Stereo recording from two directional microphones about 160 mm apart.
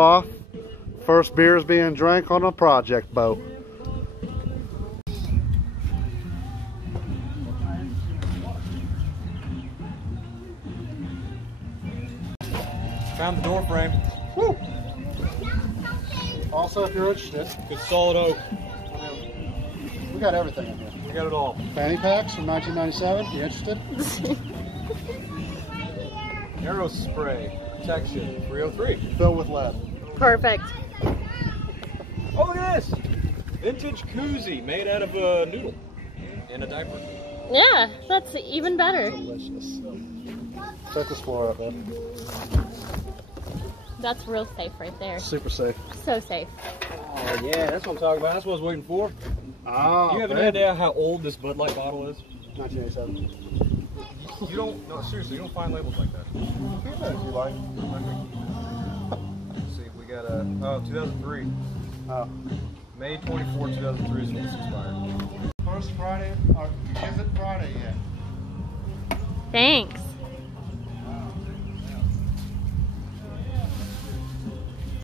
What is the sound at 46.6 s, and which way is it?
Speech, 10° left (ahead or behind).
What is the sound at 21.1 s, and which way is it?
A child's voice, 20° right (ahead or behind).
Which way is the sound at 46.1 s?
25° left (ahead or behind).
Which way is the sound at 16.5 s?
35° right (ahead or behind).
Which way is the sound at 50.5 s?
40° right (ahead or behind).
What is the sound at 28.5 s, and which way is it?
A child's voice, 25° right (ahead or behind).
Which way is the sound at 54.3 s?
20° right (ahead or behind).